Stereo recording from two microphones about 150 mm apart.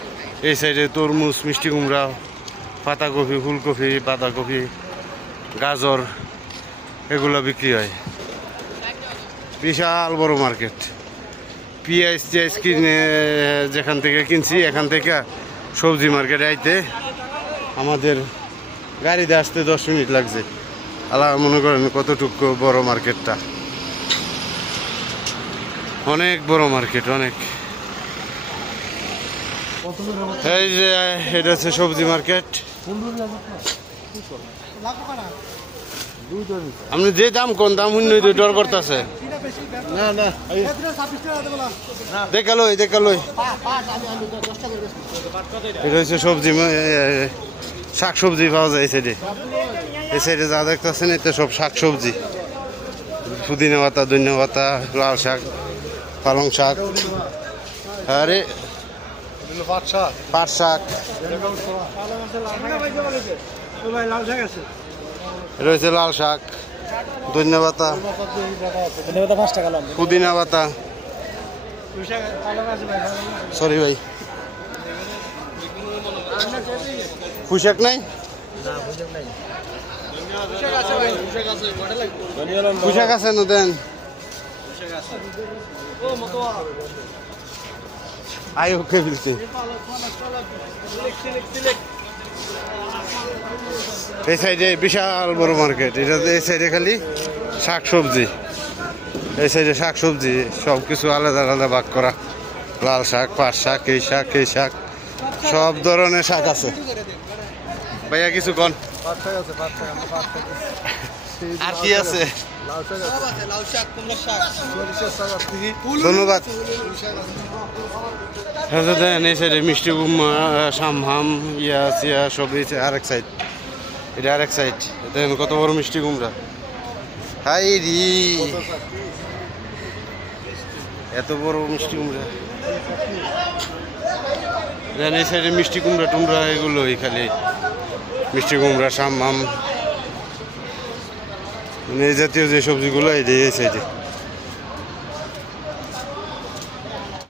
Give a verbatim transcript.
এই সাইডে তরমুজ, মিষ্টি কুমড়া, পাতাকপি, ফুলকপি, বাঁধাকপি, গাজর এগুলো বিক্রি হয়। বিশাল বড় মার্কেট। পেঁয়াজ টিয়াজ কিনে যেখান থেকে কিনছি এখান থেকে সবজি মার্কেটে আইতে আমাদের গাড়িতে আসতে দশ মিনিট লাগছে। আল্লাহ মনে করেন কতটুকু বড় মার্কেটটা, অনেক বড় মার্কেট অনেক। এই যে এটা হচ্ছে সবজি মার্কেট। আপনি যে দাম কোন দাম অন্য ডর করতেছে না না দেখালো দেখালো এটা হচ্ছে সবজি, শাক সবজি পাওয়া যায় এই সাইডে। এই সাইডে যা দেখতেছেন এতে সব শাক সবজি, পুদিনা পাতা, ধনিয়া পাতা, লাল শাক, পালং শাক, আরে পাট শাক, পাট শাক, রয়েছে লাল শাক, ধনিয়া পাতা, পুদিনা পাতা, সরি ভাই পুঁইশাক নাই, পুঁইশাক আছে না দেন। আয় ওকে ফেলছি এই সাইডে বিশাল বড় মার্কেট। এটা এই সাইডে খালি শাক সবজি, এই সাইডে শাক সবজি সব কিছু আলাদা আলাদা ভাগ করা। লাল শাক, পাট শাক, এই শাক, এই শাক, সব ধরনের শাক আছে। ভাইয়া কিছু কন আর কি আছে? ধন্যবাদ। দেন এই সাইডে মিষ্টি কুমড়া, সামহাম, ইয়া চিয়া সব আরেক সাইড, এটা আরেক সাইড। দেখেন কত বড় মিষ্টি কুমড়া, হাই রি এত বড় মিষ্টি কুমড়া। দেখেন এই সাইডে মিষ্টি কুমড়া টুমড়া এগুলোই খালি মিষ্টি কুমড়া, সামহাম, মানে এই জাতীয় যে সবজিগুলো এই সাইডে।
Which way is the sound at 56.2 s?
25° left (ahead or behind).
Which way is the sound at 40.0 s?
40° right (ahead or behind).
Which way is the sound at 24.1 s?
35° left (ahead or behind).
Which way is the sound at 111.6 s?
Centre (ahead or behind).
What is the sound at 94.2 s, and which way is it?
A man's voice, 10° left (ahead or behind).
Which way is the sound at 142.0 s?
20° left (ahead or behind).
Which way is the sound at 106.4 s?
35° left (ahead or behind).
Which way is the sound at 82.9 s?
35° left (ahead or behind).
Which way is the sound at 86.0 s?
45° left (ahead or behind).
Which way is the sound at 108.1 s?
5° left (ahead or behind).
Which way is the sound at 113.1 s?
65° left (ahead or behind).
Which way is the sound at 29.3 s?
60° left (ahead or behind).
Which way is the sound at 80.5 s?
50° left (ahead or behind).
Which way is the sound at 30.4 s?
10° left (ahead or behind).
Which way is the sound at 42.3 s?
15° left (ahead or behind).